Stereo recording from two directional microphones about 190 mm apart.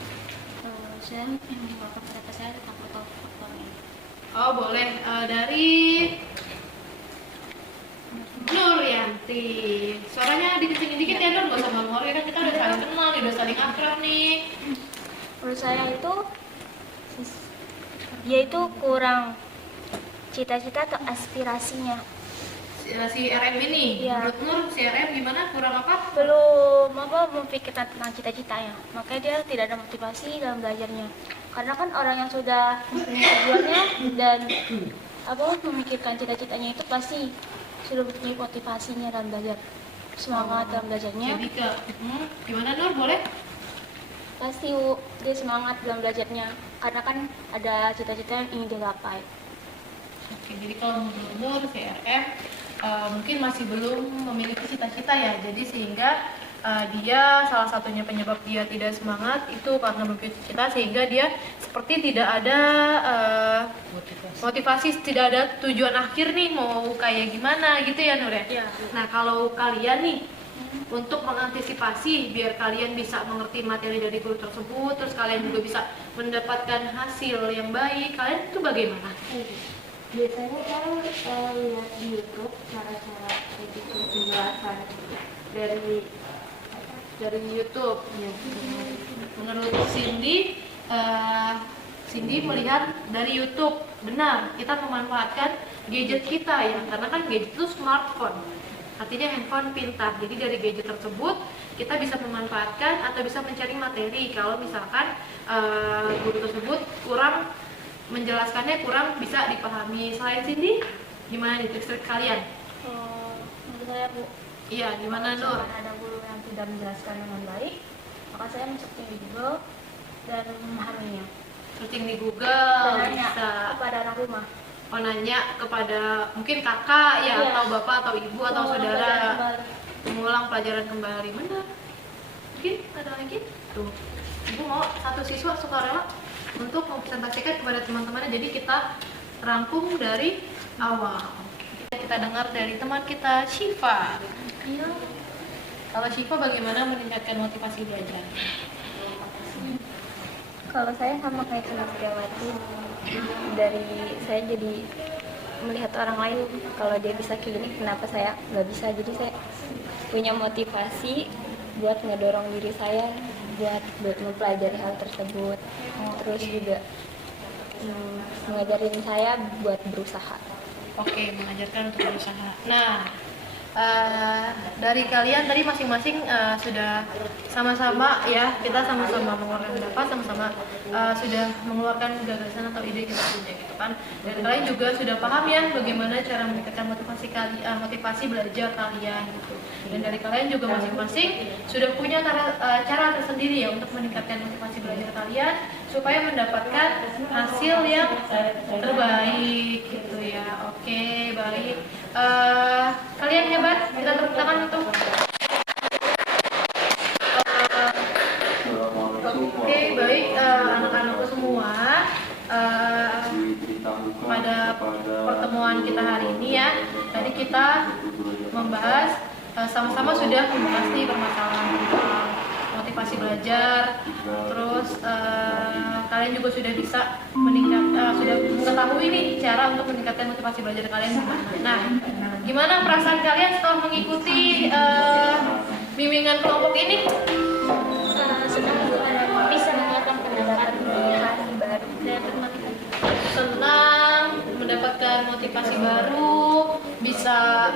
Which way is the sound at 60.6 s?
10° left (ahead or behind).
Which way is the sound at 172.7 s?
35° left (ahead or behind).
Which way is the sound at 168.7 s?
25° right (ahead or behind).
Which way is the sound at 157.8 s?
15° right (ahead or behind).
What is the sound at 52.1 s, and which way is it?
Speech, 35° left (ahead or behind).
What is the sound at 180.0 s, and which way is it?
A woman's voice, 5° left (ahead or behind).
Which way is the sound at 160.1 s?
30° right (ahead or behind).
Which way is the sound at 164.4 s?
20° right (ahead or behind).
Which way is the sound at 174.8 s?
15° left (ahead or behind).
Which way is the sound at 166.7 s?
20° right (ahead or behind).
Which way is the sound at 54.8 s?
20° left (ahead or behind).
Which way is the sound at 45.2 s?
25° right (ahead or behind).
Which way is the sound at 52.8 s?
50° left (ahead or behind).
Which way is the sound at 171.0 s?
45° left (ahead or behind).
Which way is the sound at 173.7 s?
20° left (ahead or behind).